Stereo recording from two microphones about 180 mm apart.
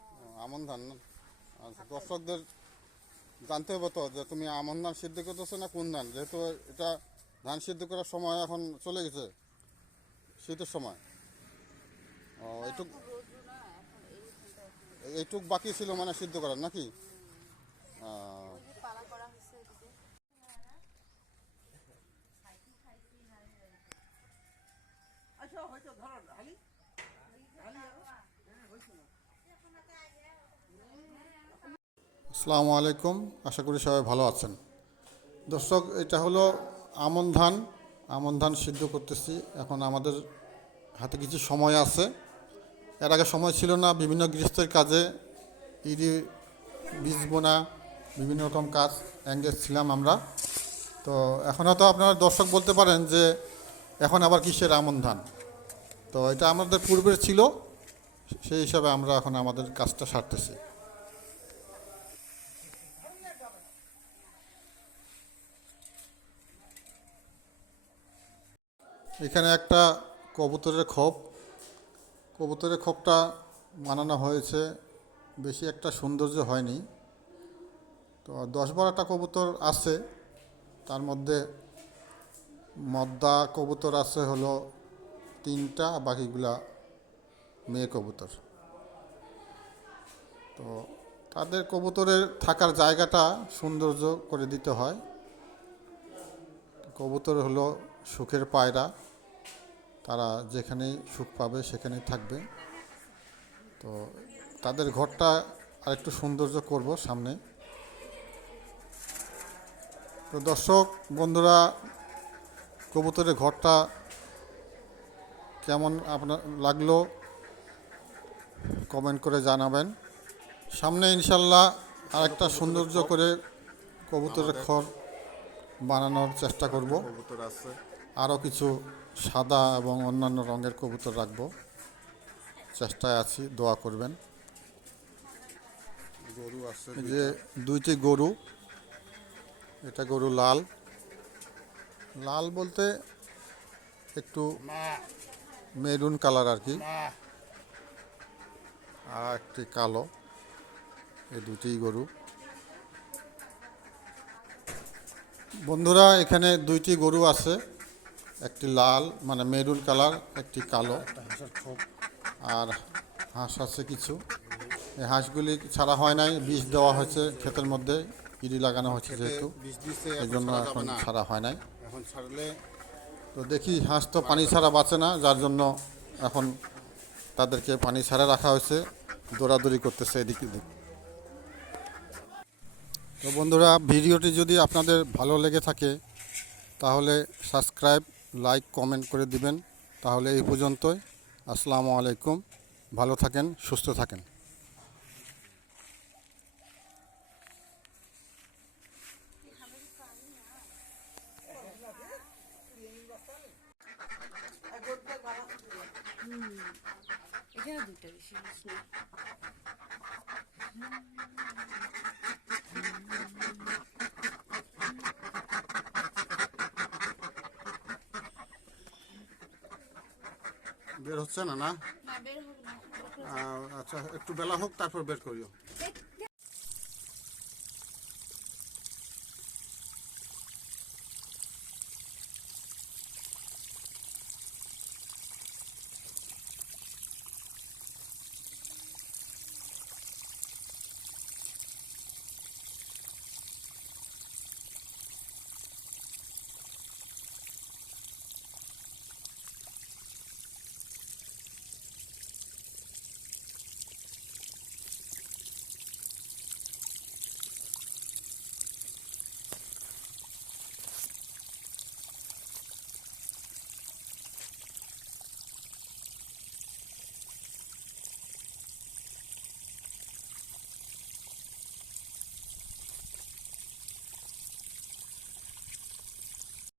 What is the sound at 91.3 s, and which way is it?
A man's voice, 30° right (ahead or behind).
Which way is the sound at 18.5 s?
15° right (ahead or behind).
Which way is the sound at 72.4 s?
25° right (ahead or behind).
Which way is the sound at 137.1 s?
35° right (ahead or behind).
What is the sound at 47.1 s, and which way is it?
A man's voice, 45° right (ahead or behind).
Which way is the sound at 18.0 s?
Centre (ahead or behind).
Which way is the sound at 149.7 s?
30° right (ahead or behind).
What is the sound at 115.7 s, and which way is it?
A man's voice, 35° right (ahead or behind).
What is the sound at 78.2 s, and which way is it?
Speech, 25° right (ahead or behind).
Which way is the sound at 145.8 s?
30° right (ahead or behind).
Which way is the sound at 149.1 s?
15° right (ahead or behind).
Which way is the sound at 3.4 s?
5° left (ahead or behind).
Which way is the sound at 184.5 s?
45° right (ahead or behind).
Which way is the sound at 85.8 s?
25° right (ahead or behind).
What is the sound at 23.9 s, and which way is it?
Music, 5° left (ahead or behind).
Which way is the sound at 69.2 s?
40° right (ahead or behind).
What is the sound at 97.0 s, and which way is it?
Speech, 35° right (ahead or behind).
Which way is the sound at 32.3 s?
45° right (ahead or behind).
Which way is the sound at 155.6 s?
40° right (ahead or behind).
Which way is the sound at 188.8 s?
35° right (ahead or behind).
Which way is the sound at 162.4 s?
30° right (ahead or behind).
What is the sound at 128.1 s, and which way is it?
A man's voice, 35° right (ahead or behind).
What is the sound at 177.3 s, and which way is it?
A man's voice, 40° right (ahead or behind).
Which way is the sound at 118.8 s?
35° right (ahead or behind).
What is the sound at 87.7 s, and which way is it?
Speech, 30° right (ahead or behind).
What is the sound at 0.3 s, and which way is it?
A man's voice, 5° left (ahead or behind).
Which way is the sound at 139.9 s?
35° right (ahead or behind).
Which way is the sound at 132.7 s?
35° right (ahead or behind).